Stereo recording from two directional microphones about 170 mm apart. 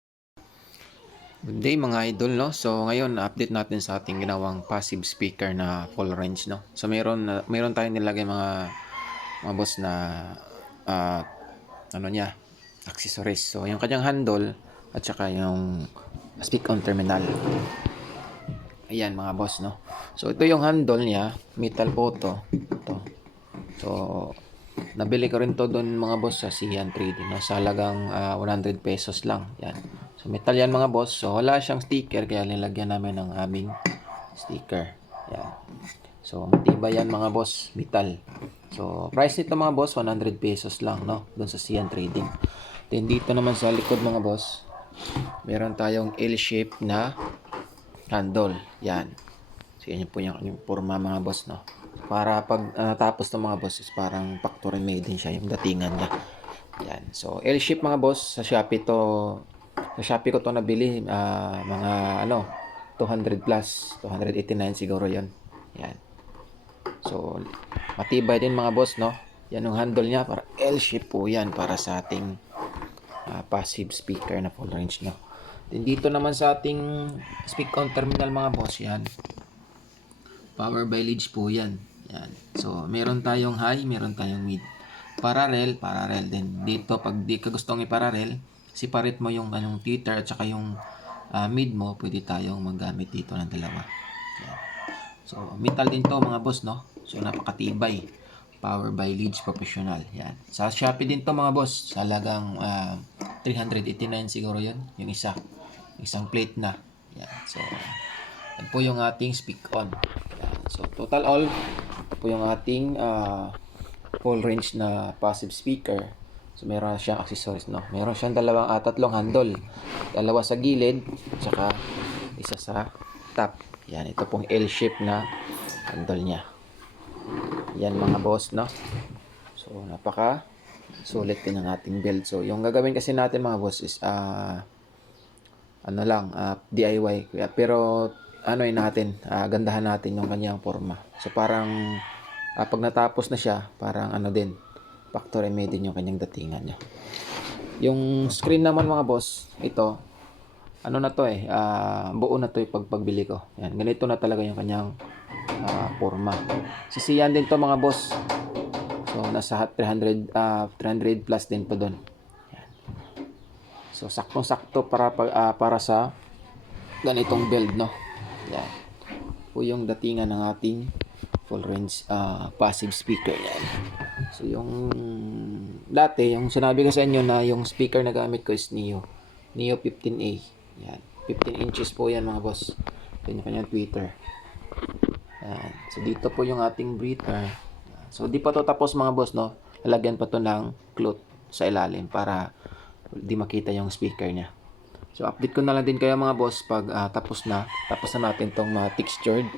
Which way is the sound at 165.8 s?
25° right (ahead or behind).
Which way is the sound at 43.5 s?
30° right (ahead or behind).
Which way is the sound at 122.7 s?
15° right (ahead or behind).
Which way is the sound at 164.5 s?
15° right (ahead or behind).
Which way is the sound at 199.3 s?
40° right (ahead or behind).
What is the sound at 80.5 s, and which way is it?
Speech, 35° right (ahead or behind).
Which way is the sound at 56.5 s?
Centre (ahead or behind).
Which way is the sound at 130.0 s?
15° right (ahead or behind).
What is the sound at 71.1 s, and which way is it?
Speech, 5° right (ahead or behind).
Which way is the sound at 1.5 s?
Centre (ahead or behind).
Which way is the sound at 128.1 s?
25° right (ahead or behind).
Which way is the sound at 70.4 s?
20° right (ahead or behind).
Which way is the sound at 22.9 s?
15° right (ahead or behind).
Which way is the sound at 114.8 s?
35° right (ahead or behind).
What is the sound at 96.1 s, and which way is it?
Speech, 35° right (ahead or behind).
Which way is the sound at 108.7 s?
35° right (ahead or behind).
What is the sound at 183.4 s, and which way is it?
Speech, 20° right (ahead or behind).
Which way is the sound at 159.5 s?
15° right (ahead or behind).